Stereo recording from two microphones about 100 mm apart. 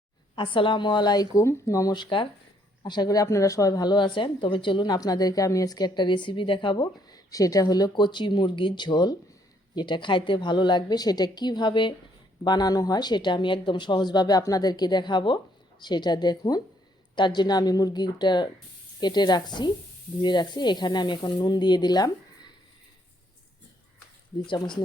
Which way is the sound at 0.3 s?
55° left (ahead or behind).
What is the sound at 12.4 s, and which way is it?
Speech, 45° left (ahead or behind).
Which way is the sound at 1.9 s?
50° left (ahead or behind).